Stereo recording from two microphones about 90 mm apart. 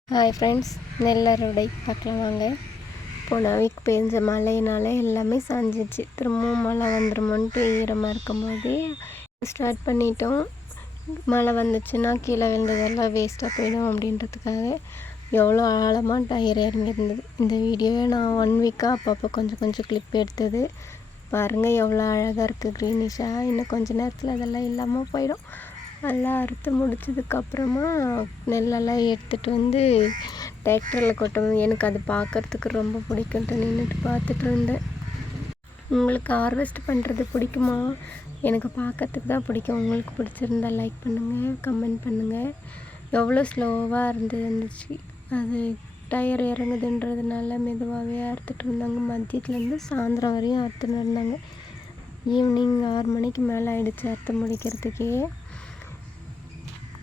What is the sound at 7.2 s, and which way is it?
Speech, 45° left (ahead or behind).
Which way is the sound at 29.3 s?
90° left.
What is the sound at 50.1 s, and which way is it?
Speech, 45° left (ahead or behind).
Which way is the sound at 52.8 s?
60° left (ahead or behind).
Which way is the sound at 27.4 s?
35° left (ahead or behind).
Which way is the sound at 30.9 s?
20° left (ahead or behind).